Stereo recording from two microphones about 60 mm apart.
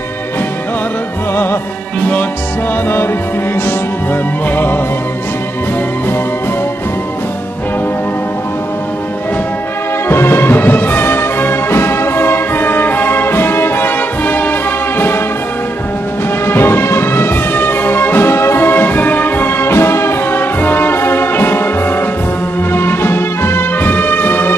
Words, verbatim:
Αργά να ξαναρχίσουμε μαζί.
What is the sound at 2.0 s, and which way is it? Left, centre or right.
Music, left.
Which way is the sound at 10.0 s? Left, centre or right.
Left.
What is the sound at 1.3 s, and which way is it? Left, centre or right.
Music, left.